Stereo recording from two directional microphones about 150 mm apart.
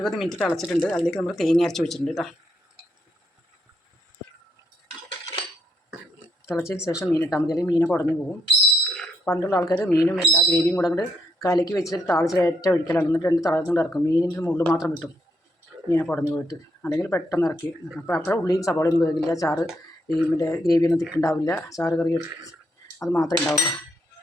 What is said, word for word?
ഇരുപത് മിനിറ്റ് തിളച്ചിട്ടുണ്ട്. അതിലേക്ക് നമ്മൾ തേങ്ങ അരച്ച് വെച്ചിട്ടുണ്ട് കേട്ടോ. തിളച്ചതിന് ശേഷം മീൻ ഇട്ടാൽ മതി, അല്ലെങ്കിൽ മീൻ കുടഞ്ഞു പോകും. പണ്ടുള്ള ആൾക്കാർ മീനും എല്ലാ ഗ്രേവിയും കൂടെ അങ്ങോട്ട് കാലേക്ക് വെച്ചിട്ട് താളിച്ചിട്ട് ഏറ്റവും ഒഴിക്കലാണ്. എന്നിട്ട് രണ്ട് തളച്ചുകൊണ്ട് ഇറക്കും. മീനിൻ്റെ മുകളിൽ മാത്രം കിട്ടും മീനെ കുടഞ്ഞു പോയിട്ട്, അല്ലെങ്കിൽ പെട്ടെന്ന് ഇറക്കി. അപ്പോൾ അത്ര ഉള്ളിയും സവാളയൊന്നും വേകില്ല. ചാറ് ഈ മറ്റേ ഗ്രേവിയൊന്നും തിക്കുണ്ടാവില്ല. ചാറ് കറി അത് മാത്രമേ ഉണ്ടാവുള്ളൂ.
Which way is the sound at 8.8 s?
5° left (ahead or behind).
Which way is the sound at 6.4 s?
20° left (ahead or behind).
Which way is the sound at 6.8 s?
5° right (ahead or behind).